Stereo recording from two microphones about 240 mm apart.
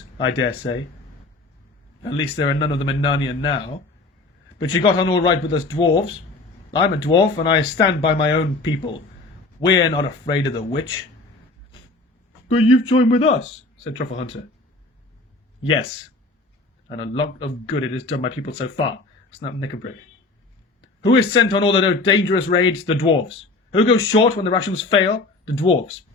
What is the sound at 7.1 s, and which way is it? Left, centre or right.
Speech, left.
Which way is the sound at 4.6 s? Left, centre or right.
Left.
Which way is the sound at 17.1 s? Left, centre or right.
Left.